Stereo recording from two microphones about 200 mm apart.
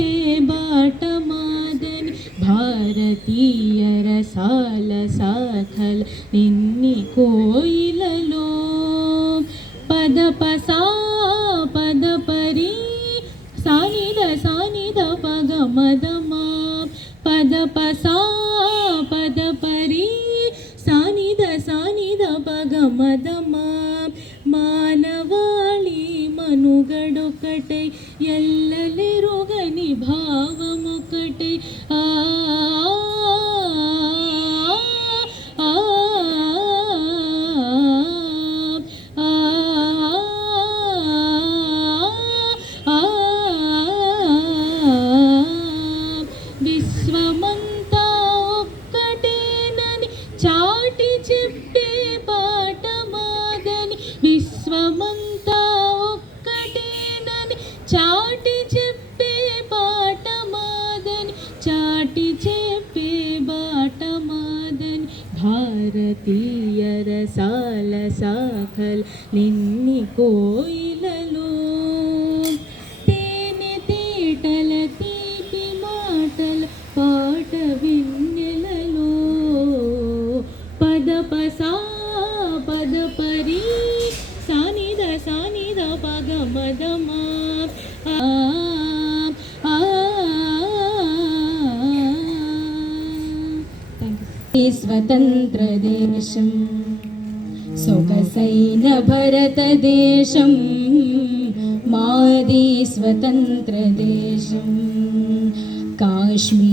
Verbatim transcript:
బాటమాదని భారతీయ రసాల సాఖల నిన్ని కోయిలలో పదపసా పదపరి సానిద సానిద పగమదమా పదపసా పదపరి సానిద సానిద పగమదమా మానవాళి మనుగడొకటై ఎల్లలెరుగని భావమొకటై ఆ విశ్వమంతా ఒక్కటేనని చాటి చెప్పే పాఠమాదని విశ్వమంతా ఒక్కటేనని చాటి చెప్పే పాఠమాదని చాటి చెప్పే బాటమాదని భారతీయ రసాల సాఖల నిన్ని కోయిలలో తేనె తేటల తీపి మాటల పాట విన్నెలలో పదపసా పదపరి సానిద సానిద పగమదమా స్వతంత్ర దేశం సొగసైన భరతదేశం మాది స్వతంత్ర దేశం కాశ్మీర్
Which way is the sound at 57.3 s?
20° right (ahead or behind).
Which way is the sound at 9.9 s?
20° right (ahead or behind).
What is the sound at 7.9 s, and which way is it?
Female singing, 20° right (ahead or behind).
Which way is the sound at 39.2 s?
20° right (ahead or behind).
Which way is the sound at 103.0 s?
20° right (ahead or behind).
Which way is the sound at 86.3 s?
35° left (ahead or behind).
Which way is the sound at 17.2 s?
20° right (ahead or behind).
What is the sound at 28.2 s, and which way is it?
Female singing, 60° right (ahead or behind).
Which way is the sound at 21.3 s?
60° right (ahead or behind).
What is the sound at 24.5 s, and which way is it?
Female singing, 65° right (ahead or behind).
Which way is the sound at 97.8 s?
20° right (ahead or behind).